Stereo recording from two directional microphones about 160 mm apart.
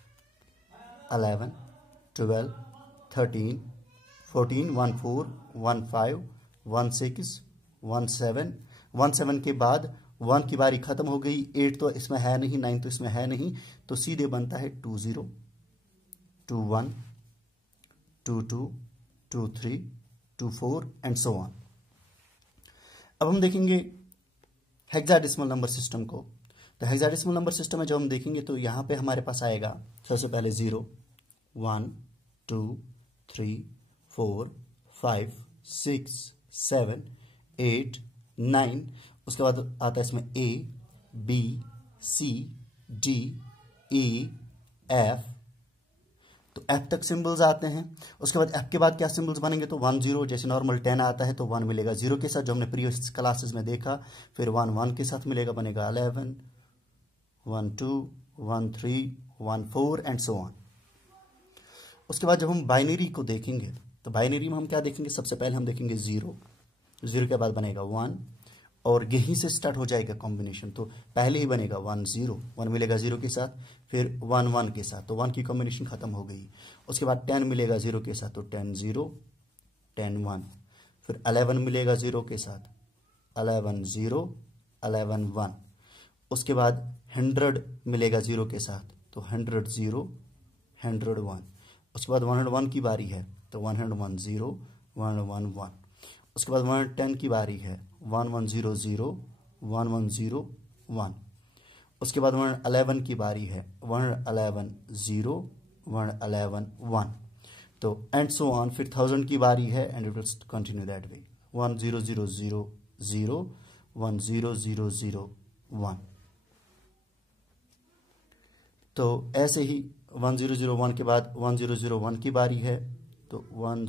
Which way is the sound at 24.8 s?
25° left (ahead or behind).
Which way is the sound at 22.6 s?
25° left (ahead or behind).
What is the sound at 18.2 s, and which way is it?
A man's voice, 25° left (ahead or behind).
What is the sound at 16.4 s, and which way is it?
A man's voice, 25° left (ahead or behind).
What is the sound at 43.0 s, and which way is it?
A woman's voice, 30° left (ahead or behind).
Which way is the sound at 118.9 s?
25° left (ahead or behind).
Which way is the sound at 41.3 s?
30° left (ahead or behind).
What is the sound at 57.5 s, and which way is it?
Speech, 25° left (ahead or behind).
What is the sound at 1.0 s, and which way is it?
A man's voice, 25° left (ahead or behind).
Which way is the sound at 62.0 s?
25° left (ahead or behind).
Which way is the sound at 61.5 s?
25° left (ahead or behind).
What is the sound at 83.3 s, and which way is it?
A man's voice, 25° left (ahead or behind).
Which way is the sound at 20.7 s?
25° left (ahead or behind).